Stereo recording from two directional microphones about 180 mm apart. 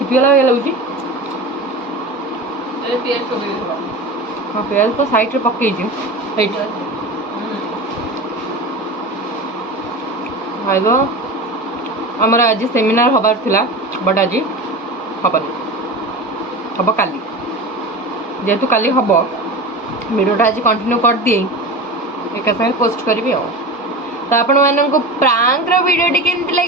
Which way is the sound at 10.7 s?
15° left (ahead or behind).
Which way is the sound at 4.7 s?
10° left (ahead or behind).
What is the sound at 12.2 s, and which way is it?
Speech, 15° left (ahead or behind).